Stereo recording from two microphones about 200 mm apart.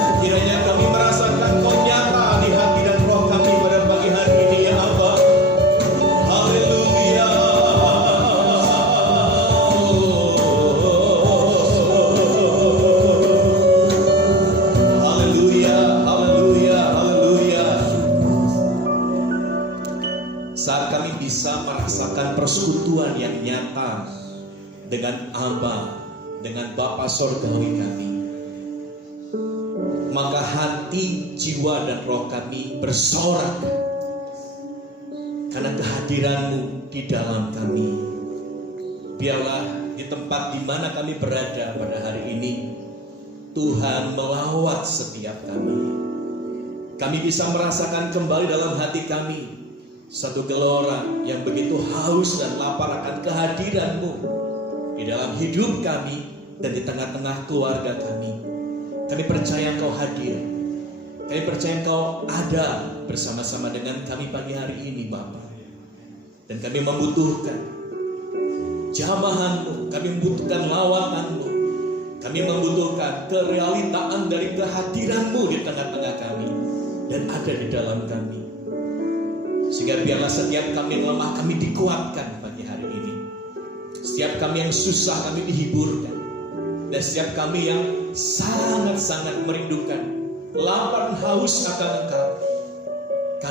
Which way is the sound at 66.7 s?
55° right (ahead or behind).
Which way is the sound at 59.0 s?
55° right (ahead or behind).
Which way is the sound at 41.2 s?
60° right (ahead or behind).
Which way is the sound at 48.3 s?
55° right (ahead or behind).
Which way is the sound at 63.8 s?
55° right (ahead or behind).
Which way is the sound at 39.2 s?
60° right (ahead or behind).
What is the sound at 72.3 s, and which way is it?
A man's voice, 55° right (ahead or behind).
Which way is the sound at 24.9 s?
55° right (ahead or behind).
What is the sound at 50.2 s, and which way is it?
Speech, 55° right (ahead or behind).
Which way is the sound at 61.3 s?
55° right (ahead or behind).